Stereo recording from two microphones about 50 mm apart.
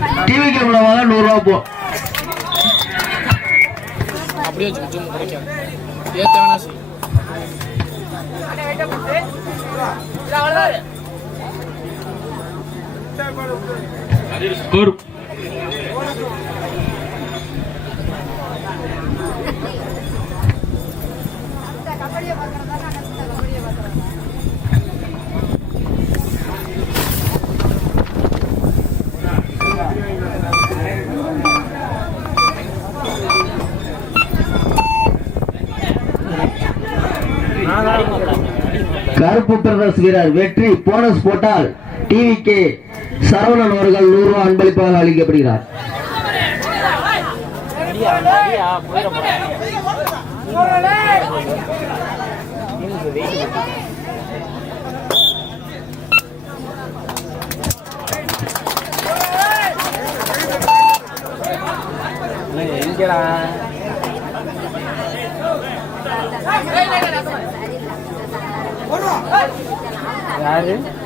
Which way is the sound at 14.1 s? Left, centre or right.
Centre.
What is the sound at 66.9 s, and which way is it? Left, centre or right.
Speech, right.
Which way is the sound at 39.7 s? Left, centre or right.
Centre.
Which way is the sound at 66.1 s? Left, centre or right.
Right.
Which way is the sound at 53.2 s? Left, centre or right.
Left.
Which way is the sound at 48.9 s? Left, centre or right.
Centre.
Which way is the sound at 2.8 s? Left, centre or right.
Left.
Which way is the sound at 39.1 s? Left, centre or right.
Centre.